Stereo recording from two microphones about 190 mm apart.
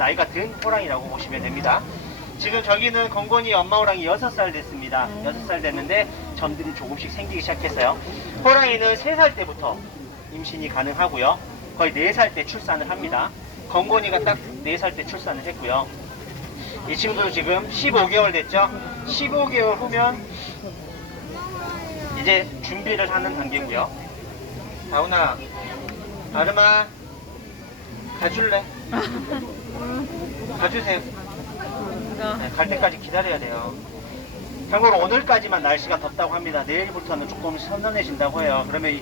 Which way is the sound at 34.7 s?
35° left (ahead or behind).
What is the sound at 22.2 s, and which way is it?
Speech, 35° left (ahead or behind).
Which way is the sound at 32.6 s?
30° left (ahead or behind).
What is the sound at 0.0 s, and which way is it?
Speech, 30° left (ahead or behind).